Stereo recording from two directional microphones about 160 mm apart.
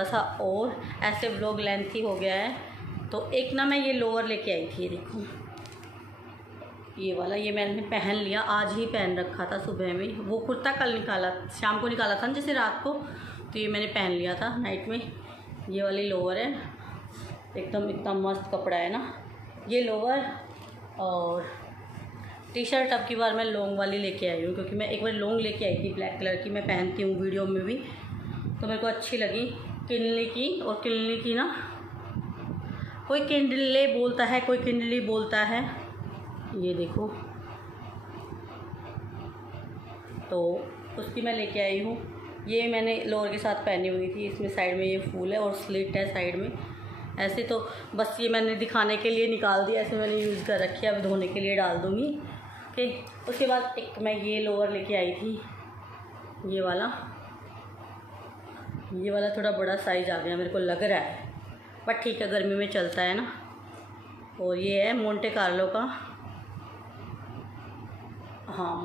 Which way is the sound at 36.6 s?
10° left (ahead or behind).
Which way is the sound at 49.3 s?
15° right (ahead or behind).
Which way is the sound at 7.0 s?
Centre (ahead or behind).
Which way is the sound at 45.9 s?
Centre (ahead or behind).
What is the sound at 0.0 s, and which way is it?
A woman's voice, centre (ahead or behind).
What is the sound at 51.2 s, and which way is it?
A woman's voice, 10° left (ahead or behind).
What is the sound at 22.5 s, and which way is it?
A woman's voice, 5° right (ahead or behind).